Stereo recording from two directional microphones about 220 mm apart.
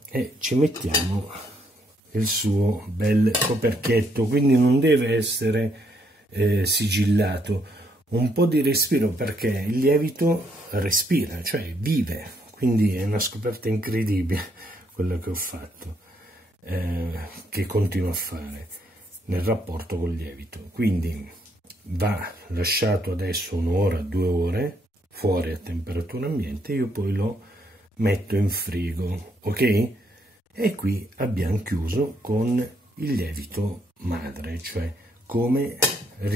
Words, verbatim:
e ci mettiamo il suo bel coperchietto, quindi non deve essere eh, sigillato. Un po' di respiro, perché il lievito respira, cioè vive, quindi è una scoperta incredibile quella che ho fatto, eh, che continuo a fare nel rapporto col lievito. Quindi va lasciato adesso un'ora, due ore fuori a temperatura ambiente, io poi lo metto in frigo, ok? E qui abbiamo chiuso con il lievito madre, cioè come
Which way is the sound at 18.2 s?
40° right (ahead or behind).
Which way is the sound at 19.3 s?
45° right (ahead or behind).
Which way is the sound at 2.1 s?
40° right (ahead or behind).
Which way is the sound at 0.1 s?
40° right (ahead or behind).